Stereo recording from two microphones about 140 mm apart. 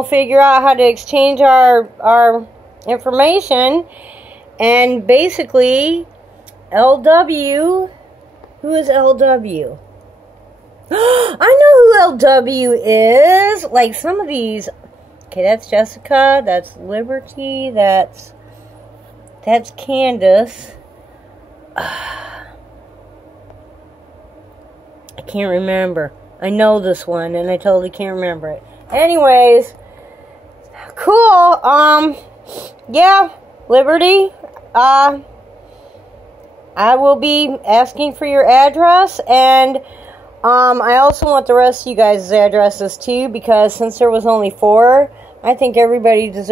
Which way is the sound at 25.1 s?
10° right (ahead or behind).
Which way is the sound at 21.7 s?
10° right (ahead or behind).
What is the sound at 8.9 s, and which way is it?
Speech, 60° right (ahead or behind).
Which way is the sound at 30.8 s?
10° right (ahead or behind).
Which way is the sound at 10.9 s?
40° right (ahead or behind).